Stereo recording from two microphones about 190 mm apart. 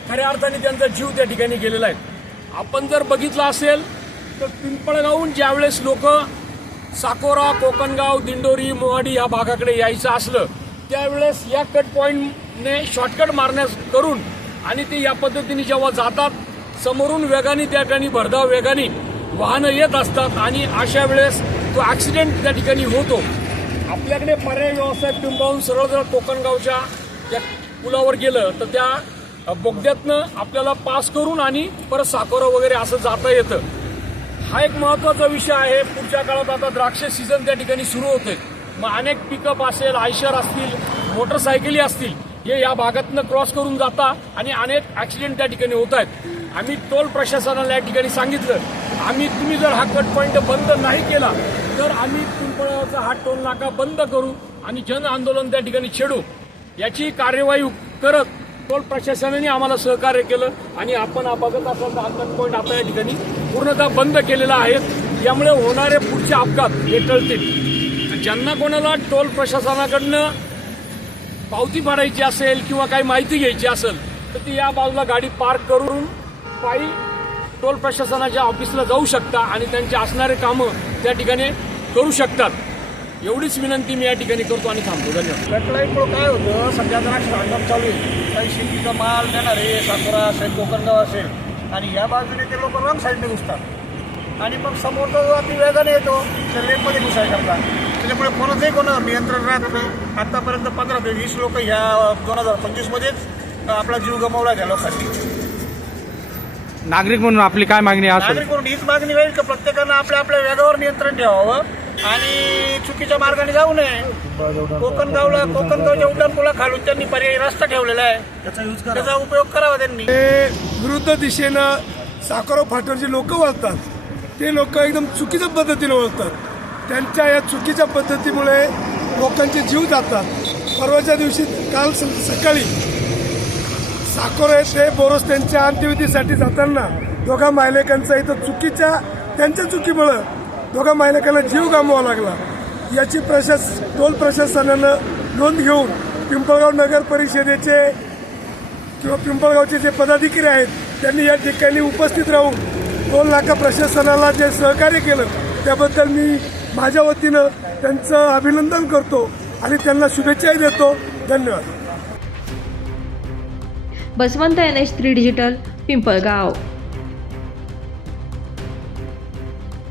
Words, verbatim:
खऱ्या अर्थाने त्यांचा जीव त्या ठिकाणी गेलेला आहे। आपण जर बघितलं असेल तर पिंपळगावहून ज्यावेळेस लोक साकोरा, कोकणगाव, दिंडोरी, मोहाडी या भागाकडे यायचं असलं त्यावेळेस या कट पॉईंटने शॉर्टकट मारण्यास करून आणि ते या पद्धतीने जेव्हा जातात समोरून वेगाने त्या ठिकाणी भरधाव वेगाने वाहनं येत असतात आणि अशा वेळेस तो ॲक्सिडेंट त्या ठिकाणी होतो। आपल्याकडे पर्याय व्यवस्था पिंपळाहून सरळ जर कोकणगावच्या त्या पुलावर गेलं तर त्या बोगद्यातनं आपल्याला पास करून आणि परत साकोरा वगैरे असं जाता येतं। हा एक महत्त्वाचा विषय आहे। पुढच्या काळात आता द्राक्ष सीझन त्या ठिकाणी सुरू होते, मग अनेक पिकअप असेल, आयशर असतील, मोटरसायकली असतील, हे या भागातनं क्रॉस करून जाता आणि अनेक ॲक्सिडेंट त्या ठिकाणी होत आहेत। आम्ही टोल प्रशासनाला या ठिकाणी सांगितलं, आम्ही तुम्ही जर हा कट पॉईंट बंद नाही केला तर आम्ही पिंपळगावचा हा टोल नाका बंद करू आणि जन आंदोलन त्या ठिकाणी छेडू। याची कार्यवाही करत टोल प्रशासनाने आम्हाला सहकार्य केलं आणि आपण बघत असाल तर हा कट पॉईंट आता या ठिकाणी पूर्णतः बंद केलेला आहे। यामुळे होणारे पुढचे अपघात हे टळतील। ज्यांना कोणाला टोल प्रशासनाकडनं पावती फाडायची असेल किंवा काही माहिती घ्यायची असेल तर ती या बाजूला गाडी पार्क करून पायी टोल प्रशासनाच्या ऑफिसला जाऊ शकता आणि त्यांचे असणारे कामं त्या ठिकाणी करू शकतात। एवढीच विनंती मी या ठिकाणी करतो आणि थांबतो। धन्यवाद। कटलाईमुळे काय होतं, सध्या द्राक्ष हंगाम चालू आहे, काही शेतीचा माल देणारे साकोरा असेल, कोकणगाव असेल आणि या बाजूने ते लोक रंग साईडने घुसतात आणि मग समोरचा जो अति वेगाने येतो त्या लेनमध्ये घुसाय करतात। त्याच्यामुळे कोणाचंही कोणावर नियंत्रण राहत नाही। आतापर्यंत पंधरा ते वीस लोक ह्या दोन हजार पंचवीसमध्येच आपला जीव गमावला त्या लोकांनी। नागरिक म्हणून आपली काय मागणी आहे? नागरिक म्हणून हीच मागणी राहील की प्रत्येकानं आपल्या आपल्या वेगावर नियंत्रण ठेवावं आणि चुकीच्या मार्गाने जाऊ नये। कोकणगावला कोकणगावच्या उड्डाणपुला खालून त्यांनी पर्यायी रस्ता ठेवलेला आहे, त्याचा उपयोग करावा त्यांनी। विरुद्ध दिशेनं साकोरा फाट्यावर जे लोक वळतात ते लोक एकदम चुकीच्या पद्धतीने वळतात। त्यांच्या या चुकीच्या पद्धतीमुळे लोकांचे जीव जातात। परवाच्या दिवशी काल सकाळी साकोरा येथे बोरस्त्यांच्या अंत्यविधीसाठी जाताना दोघा महिलेकांचा इथं चुकीच्या त्यांच्या चुकीमुळं दोघा महिलेकांना जीव गमवावा लागला। याची प्रशास टोल प्रशासनानं नोंद घेऊन पिंपळगाव नगर परिषदेचे किंवा पिंपळगावचे जे पदाधिकारी आहेत त्यांनी या ठिकाणी उपस्थित राहून टोल नाका प्रशासनाला जे सहकार्य केलं त्याबद्दल मी माझ्या वतीनं त्यांचं अभिनंदन करतो आणि त्यांना शुभेच्छाही देतो। धन्यवाद। Baswant N H three digital, Pimpalgaon.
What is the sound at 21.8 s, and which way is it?
Speech, centre (ahead or behind).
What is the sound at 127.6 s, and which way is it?
Speech, 15° left (ahead or behind).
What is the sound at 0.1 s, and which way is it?
A man's voice, 10° left (ahead or behind).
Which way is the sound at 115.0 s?
Centre (ahead or behind).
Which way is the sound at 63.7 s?
10° left (ahead or behind).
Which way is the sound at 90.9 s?
Centre (ahead or behind).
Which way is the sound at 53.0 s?
10° left (ahead or behind).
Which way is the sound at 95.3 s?
10° left (ahead or behind).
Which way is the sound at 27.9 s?
Centre (ahead or behind).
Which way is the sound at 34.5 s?
5° left (ahead or behind).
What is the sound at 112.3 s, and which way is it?
A man's voice, centre (ahead or behind).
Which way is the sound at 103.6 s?
5° left (ahead or behind).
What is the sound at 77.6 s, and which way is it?
Speech, 5° left (ahead or behind).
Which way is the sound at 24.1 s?
5° right (ahead or behind).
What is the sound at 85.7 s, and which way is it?
Speech, 15° left (ahead or behind).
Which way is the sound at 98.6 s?
Centre (ahead or behind).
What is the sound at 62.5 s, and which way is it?
Speech, 10° left (ahead or behind).